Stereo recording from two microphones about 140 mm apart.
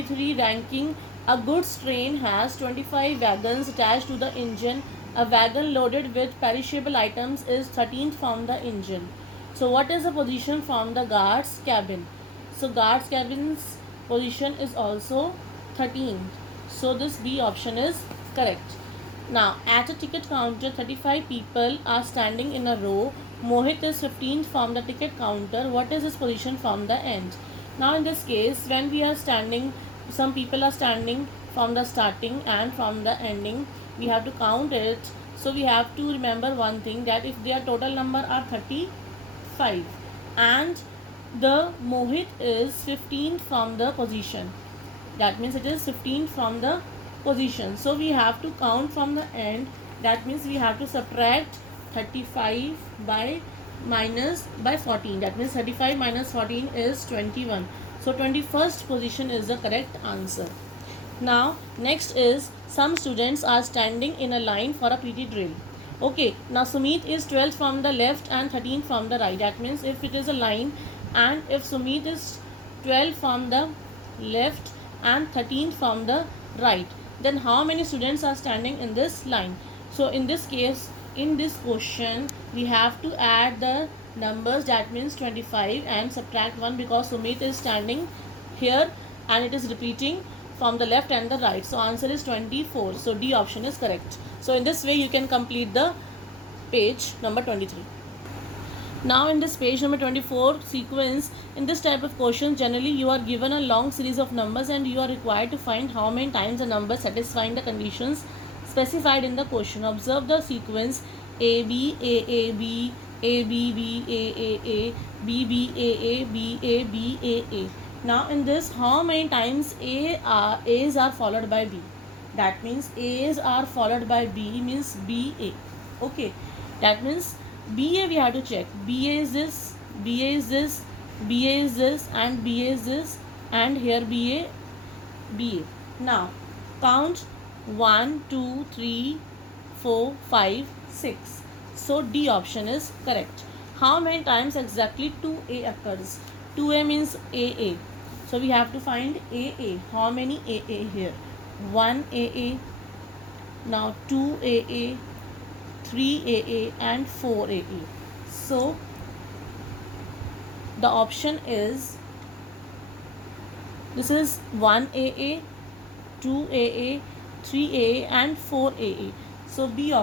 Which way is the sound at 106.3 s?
40° left (ahead or behind).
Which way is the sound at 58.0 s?
60° left (ahead or behind).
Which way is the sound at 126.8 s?
45° left (ahead or behind).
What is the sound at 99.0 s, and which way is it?
A woman's voice, 40° left (ahead or behind).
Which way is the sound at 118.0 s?
55° left (ahead or behind).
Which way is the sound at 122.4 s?
60° left (ahead or behind).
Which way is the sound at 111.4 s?
45° left (ahead or behind).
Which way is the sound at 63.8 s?
45° left (ahead or behind).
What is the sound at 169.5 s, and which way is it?
Speech, 60° left (ahead or behind).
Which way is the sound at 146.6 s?
50° left (ahead or behind).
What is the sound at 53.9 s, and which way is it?
A woman's voice, 90° left.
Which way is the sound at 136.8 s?
50° left (ahead or behind).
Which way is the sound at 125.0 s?
50° left (ahead or behind).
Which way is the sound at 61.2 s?
50° left (ahead or behind).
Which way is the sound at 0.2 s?
55° left (ahead or behind).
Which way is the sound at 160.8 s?
50° left (ahead or behind).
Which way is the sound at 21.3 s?
50° left (ahead or behind).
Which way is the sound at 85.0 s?
60° left (ahead or behind).